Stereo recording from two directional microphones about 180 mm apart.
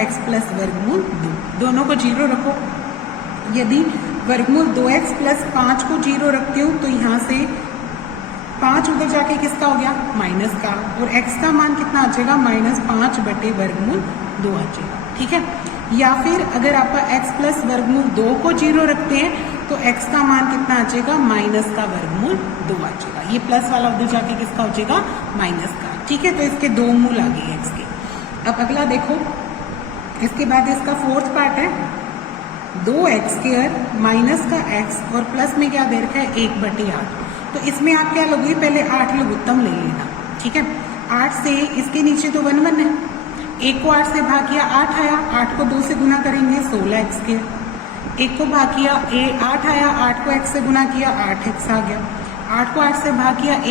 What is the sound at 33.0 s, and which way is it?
A woman's voice, 50° right (ahead or behind).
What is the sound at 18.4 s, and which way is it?
A woman's voice, 45° right (ahead or behind).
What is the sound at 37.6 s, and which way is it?
A woman's voice, 45° right (ahead or behind).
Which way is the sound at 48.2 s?
40° right (ahead or behind).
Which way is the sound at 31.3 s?
50° right (ahead or behind).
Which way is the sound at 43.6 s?
40° right (ahead or behind).